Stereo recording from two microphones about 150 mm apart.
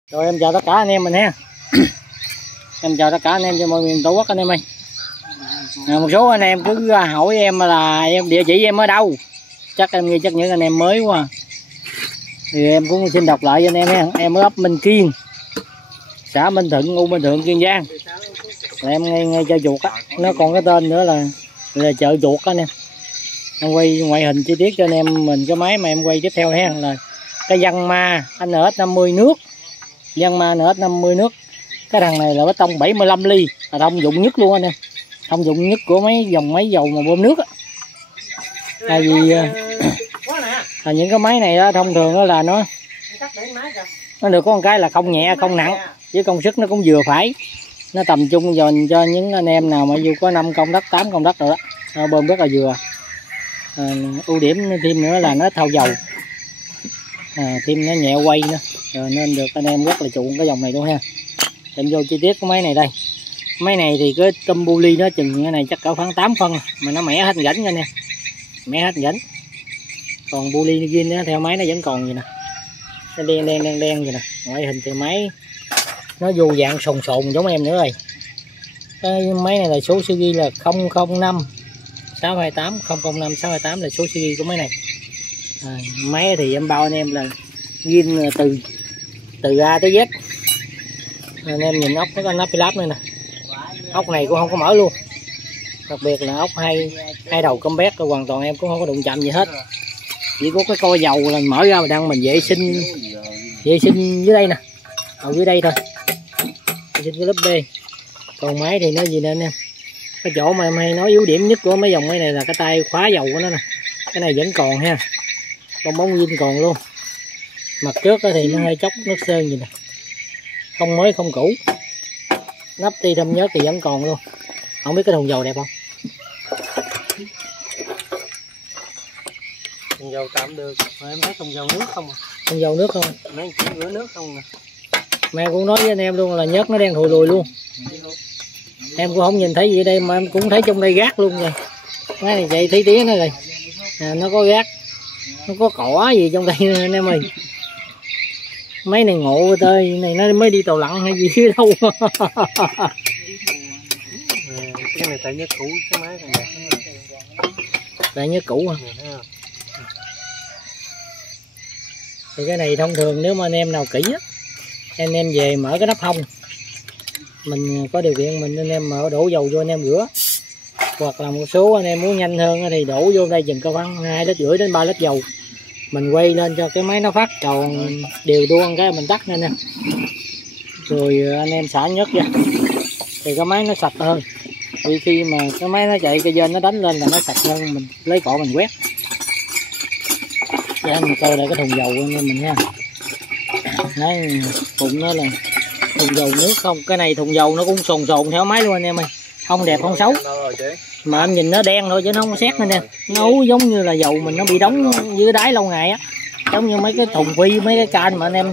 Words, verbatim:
Rồi em chào tất cả anh em mình ha. Em chào tất cả anh em trên mọi miền Tổ quốc anh em ơi. À, một số anh em cứ hỏi em là em địa chỉ em ở đâu, chắc em nghĩ chắc những anh em mới quá thì em cũng xin đọc lại cho anh em ha. Em ở ấp Minh Kiên, xã Minh Thuận, U Minh Thượng, Kiên Giang. Là em ngay ngay chợ chuột á, nó còn cái tên nữa là là chợ chuột á anh em. Em quay ngoại hình chi tiết cho anh em mình cái máy mà em quay tiếp theo ha, là cái văn ma N S năm mươi nước, văn ma N S năm mươi nước. Cái thằng này là cái tông bảy mươi lăm ly, là thông dụng nhất luôn anh em, thông dụng nhất của mấy dòng máy dầu mà bơm nước á. Tại vì là những cái máy này đó, thông thường đó là nó nó được có một cái là không nhẹ không nặng, với công suất nó cũng vừa phải, nó tầm trung dành cho những anh em nào mà dù có năm công đất tám công đất rồi đó, bơm rất là vừa. À, ưu điểm thêm nữa là nó thao dầu, à, thêm nó nhẹ quay nữa, rồi nên được anh em rất là chuộng cái dòng này luôn ha. Em vô chi tiết của máy này đây. Máy này thì cái tum bu ly nó chừng cái này chắc cả khoảng tám phân, mà nó mẻ hết rãnh nha nè, mẻ hết rãnh. Còn bu ly zin nó theo máy nó vẫn còn gì nè, nó đen đen đen đen vậy nè. Ngoại hình thì máy nó vô dạng sồn sồn giống em nữa rồi. Cái máy này là số xê ghi là không không năm sáu hai tám, không không năm sáu hai tám là số xê ghi của máy này. À, máy thì em bao anh em là zin từ từ A tới Z. Anh em nhìn ốc nó có nắp lắp nữa nè, ốc này cũng không có mở luôn, đặc biệt là ốc hai hai đầu combat hoàn toàn em cũng không có đụng chạm gì hết, chỉ có cái co dầu là mở ra mà đang mình vệ sinh vệ sinh dưới đây nè, ở dưới đây thôi, vệ sinh cái lớp B. Còn máy thì nó gì nè anh em, cái chỗ mà em hay nói yếu điểm nhất của mấy dòng máy này là cái tay khóa dầu của nó nè, cái này vẫn còn ha, bong bóng zin còn luôn. Mặt trước thì nó hơi chóc nước sơn gì nè, không mới không cũ. Nắp ti thâm nhớt thì vẫn còn luôn. Không biết cái thùng dầu đẹp không? Thùng dầu tạm được, mà em thấy thùng dầu nước không à? Thùng dầu nước không? Mấy chỉ rửa nước không nè. Mà em cũng nói với anh em luôn là nhớt nó đen thùi lùi luôn. Em cũng không nhìn thấy gì đây mà em cũng thấy trong đây gác luôn rồi. Cái này chạy thấy tía nó rồi. À, nó có gác, nó có cỏ gì trong đây nữa anh em ơi. Máy này ngộ tơi, này nó mới đi tàu lặn hay gì chứ đâu. Cái này tại nhớ cũ cái máy này. Tại nhớ cũ à. Thì cái này thông thường nếu mà anh em nào kỹ á, anh em về mở cái nắp hông, mình có điều kiện mình anh em mở đổ dầu vô anh em rửa, hoặc là một số anh em muốn nhanh hơn thì đổ vô đây chừng có khoảng hai lít rưỡi đến ba lít dầu, mình quay lên cho cái máy nó phát tròn đều đuông cái mình tắt lên nè, rồi anh em xả nhớt ra thì cái máy nó sạch hơn. Vì khi mà cái máy nó chạy cái dên nó đánh lên là nó sạch hơn, mình lấy cọ mình quét. Để mình coi lại cái thùng dầu anh em mình ha. Đấy, thùng nó là thùng dầu nước không, cái này thùng dầu nó cũng sồn sồn theo máy luôn anh em ơi, không đẹp không xấu, mà em nhìn nó đen thôi chứ nó không xét nữa nè, nó ú giống như là dầu mình nó bị đóng dưới đáy lâu ngày á, giống như mấy cái thùng phi mấy cái can mà anh em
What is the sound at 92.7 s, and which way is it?
Speech, 10° left (ahead or behind).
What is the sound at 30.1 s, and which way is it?
Speech, 25° left (ahead or behind).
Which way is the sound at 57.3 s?
15° left (ahead or behind).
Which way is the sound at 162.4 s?
10° left (ahead or behind).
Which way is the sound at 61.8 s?
15° left (ahead or behind).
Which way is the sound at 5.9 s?
10° left (ahead or behind).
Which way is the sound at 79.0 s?
5° left (ahead or behind).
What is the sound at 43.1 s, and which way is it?
Cricket, 80° left.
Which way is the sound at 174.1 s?
10° left (ahead or behind).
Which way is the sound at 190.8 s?
30° left (ahead or behind).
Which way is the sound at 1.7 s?
20° left (ahead or behind).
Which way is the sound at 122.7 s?
15° left (ahead or behind).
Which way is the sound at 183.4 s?
20° left (ahead or behind).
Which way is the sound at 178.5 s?
30° left (ahead or behind).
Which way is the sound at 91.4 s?
10° left (ahead or behind).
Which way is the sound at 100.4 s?
10° left (ahead or behind).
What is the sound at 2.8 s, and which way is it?
Speech, 10° left (ahead or behind).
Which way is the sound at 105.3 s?
15° left (ahead or behind).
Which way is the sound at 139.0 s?
10° left (ahead or behind).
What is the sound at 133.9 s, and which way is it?
Speech, 5° left (ahead or behind).